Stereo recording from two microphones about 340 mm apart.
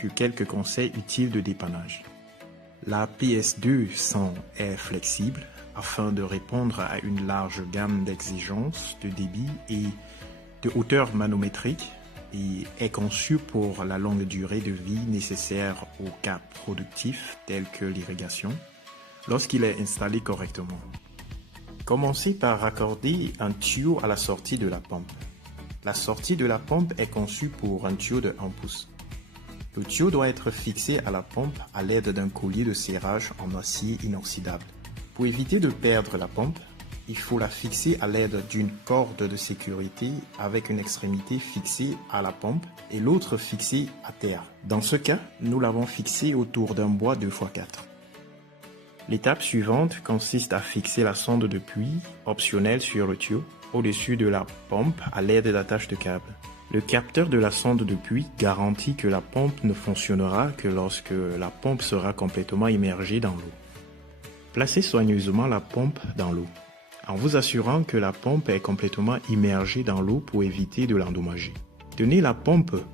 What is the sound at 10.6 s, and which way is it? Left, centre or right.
Speech, centre.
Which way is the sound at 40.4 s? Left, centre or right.
Centre.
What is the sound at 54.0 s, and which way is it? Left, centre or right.
Speech, right.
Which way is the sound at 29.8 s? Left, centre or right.
Centre.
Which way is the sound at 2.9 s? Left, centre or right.
Centre.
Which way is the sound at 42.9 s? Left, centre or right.
Centre.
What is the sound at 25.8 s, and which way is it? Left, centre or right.
Speech, centre.